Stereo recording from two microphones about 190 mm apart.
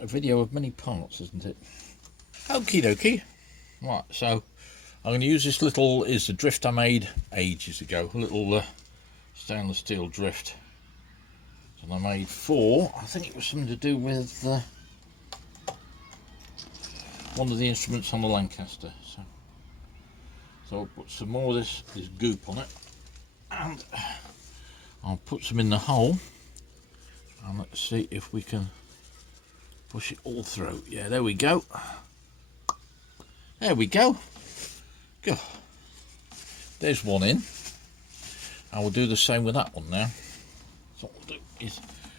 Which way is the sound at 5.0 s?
30° left (ahead or behind).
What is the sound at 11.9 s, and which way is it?
Speech, 50° left (ahead or behind).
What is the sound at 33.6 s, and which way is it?
Speech, 40° left (ahead or behind).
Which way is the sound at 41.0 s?
50° left (ahead or behind).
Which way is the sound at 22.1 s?
55° left (ahead or behind).